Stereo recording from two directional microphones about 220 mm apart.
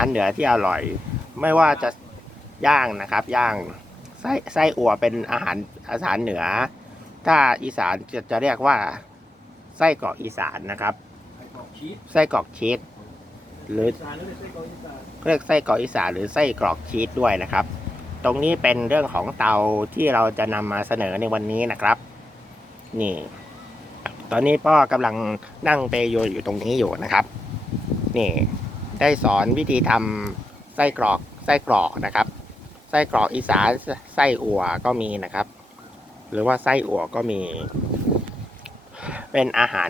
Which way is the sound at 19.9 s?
10° right (ahead or behind).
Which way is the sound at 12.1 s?
5° right (ahead or behind).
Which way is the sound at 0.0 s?
5° right (ahead or behind).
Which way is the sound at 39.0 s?
5° right (ahead or behind).